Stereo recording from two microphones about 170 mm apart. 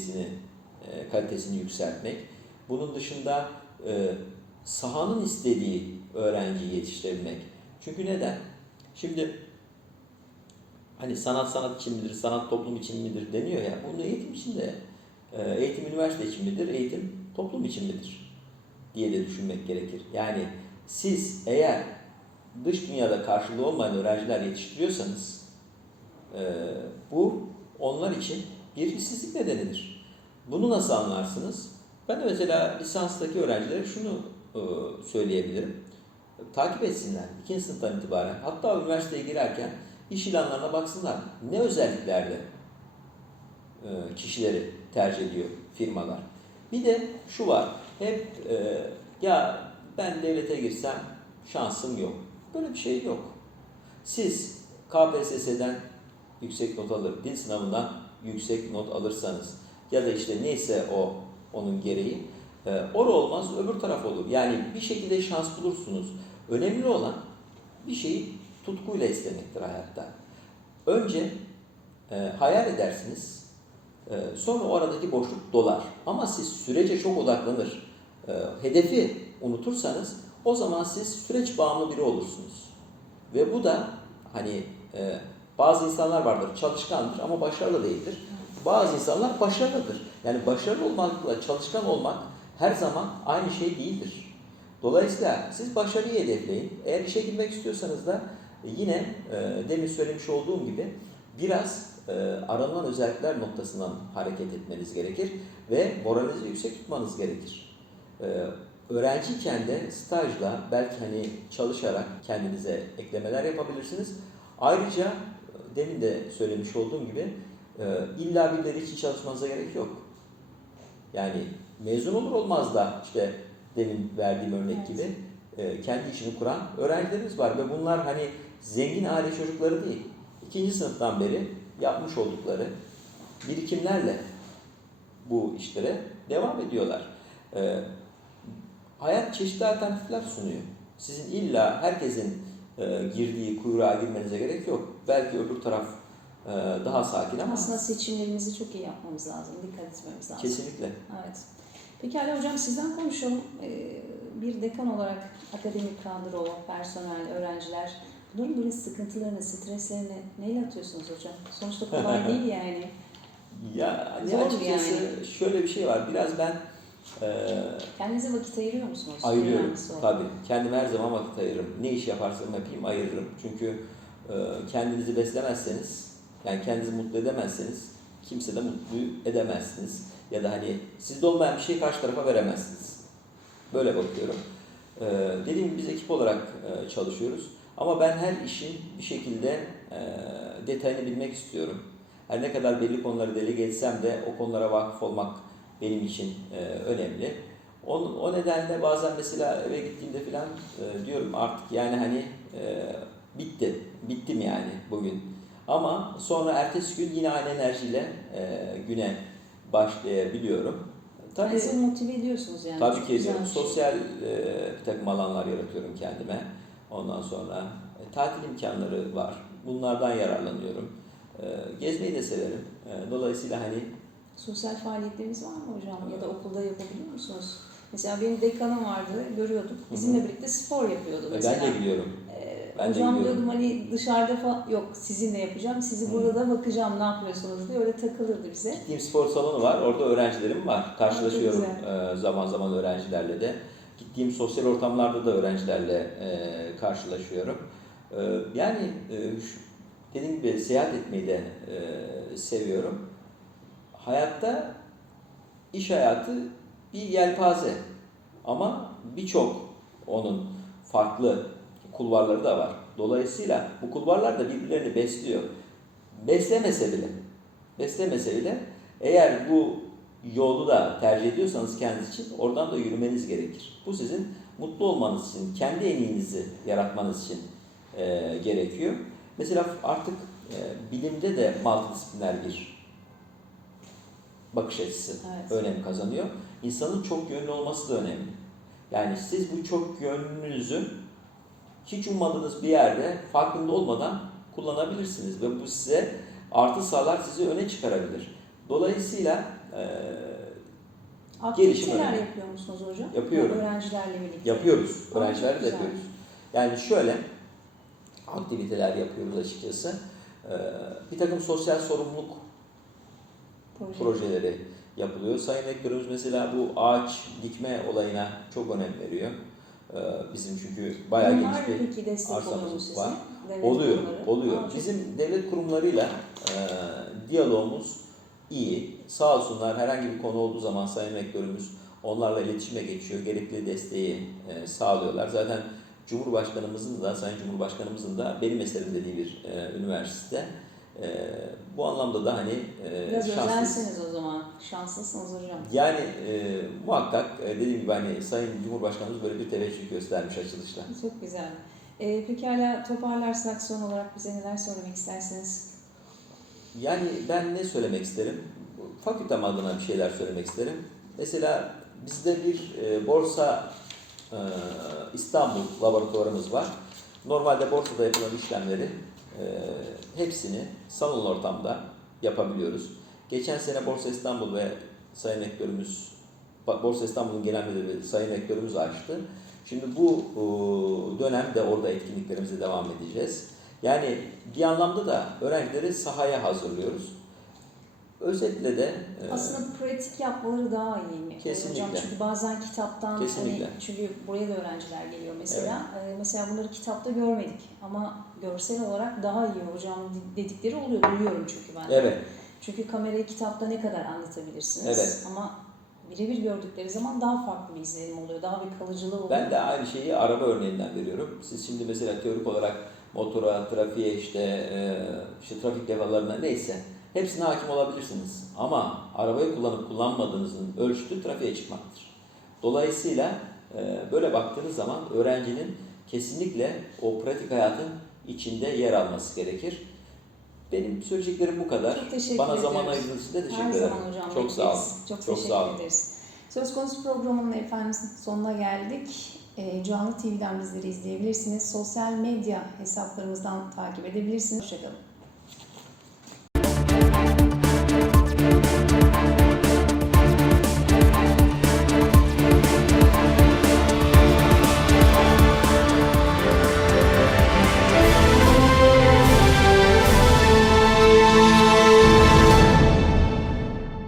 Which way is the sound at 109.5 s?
25° left (ahead or behind).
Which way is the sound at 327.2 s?
25° left (ahead or behind).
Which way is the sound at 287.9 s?
25° left (ahead or behind).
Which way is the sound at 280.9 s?
30° left (ahead or behind).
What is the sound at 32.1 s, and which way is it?
A man's voice, 35° left (ahead or behind).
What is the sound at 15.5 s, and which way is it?
Speech, 30° left (ahead or behind).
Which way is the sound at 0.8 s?
30° left (ahead or behind).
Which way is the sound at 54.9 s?
30° left (ahead or behind).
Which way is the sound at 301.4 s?
30° right (ahead or behind).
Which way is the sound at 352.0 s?
35° right (ahead or behind).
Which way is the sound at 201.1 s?
30° left (ahead or behind).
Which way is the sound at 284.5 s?
30° left (ahead or behind).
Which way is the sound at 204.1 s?
30° left (ahead or behind).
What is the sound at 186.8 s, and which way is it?
A man's voice, 30° left (ahead or behind).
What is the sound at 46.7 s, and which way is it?
A man's voice, 30° left (ahead or behind).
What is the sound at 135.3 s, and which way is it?
Speech, 30° left (ahead or behind).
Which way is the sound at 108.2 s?
25° left (ahead or behind).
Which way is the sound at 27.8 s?
30° left (ahead or behind).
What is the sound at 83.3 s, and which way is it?
A man's voice, 30° left (ahead or behind).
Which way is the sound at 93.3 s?
25° left (ahead or behind).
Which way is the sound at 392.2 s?
35° right (ahead or behind).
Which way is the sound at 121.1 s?
25° left (ahead or behind).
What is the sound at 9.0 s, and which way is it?
Speech, 35° left (ahead or behind).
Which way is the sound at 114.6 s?
25° left (ahead or behind).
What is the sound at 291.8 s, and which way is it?
A man's voice, 30° left (ahead or behind).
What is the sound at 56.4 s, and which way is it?
A man's voice, 30° left (ahead or behind).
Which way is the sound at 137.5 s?
30° left (ahead or behind).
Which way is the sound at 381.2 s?
25° left (ahead or behind).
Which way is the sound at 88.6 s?
20° left (ahead or behind).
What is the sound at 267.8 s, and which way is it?
Speech, 30° left (ahead or behind).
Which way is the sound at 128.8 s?
25° left (ahead or behind).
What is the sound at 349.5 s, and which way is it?
Speech, 25° left (ahead or behind).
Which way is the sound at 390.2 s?
35° right (ahead or behind).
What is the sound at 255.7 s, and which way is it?
Speech, 35° left (ahead or behind).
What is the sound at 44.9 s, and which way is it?
A man's voice, 30° left (ahead or behind).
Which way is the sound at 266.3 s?
30° left (ahead or behind).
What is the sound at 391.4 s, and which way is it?
A man's voice, 25° left (ahead or behind).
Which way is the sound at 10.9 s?
30° left (ahead or behind).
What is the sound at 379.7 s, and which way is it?
A man's voice, 20° left (ahead or behind).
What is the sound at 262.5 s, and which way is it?
Speech, 30° left (ahead or behind).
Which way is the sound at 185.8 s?
30° left (ahead or behind).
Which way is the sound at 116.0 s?
25° left (ahead or behind).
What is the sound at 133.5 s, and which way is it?
Speech, 25° left (ahead or behind).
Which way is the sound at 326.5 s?
35° right (ahead or behind).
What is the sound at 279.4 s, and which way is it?
Speech, 30° left (ahead or behind).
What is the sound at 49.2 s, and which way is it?
Speech, 30° left (ahead or behind).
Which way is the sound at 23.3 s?
30° left (ahead or behind).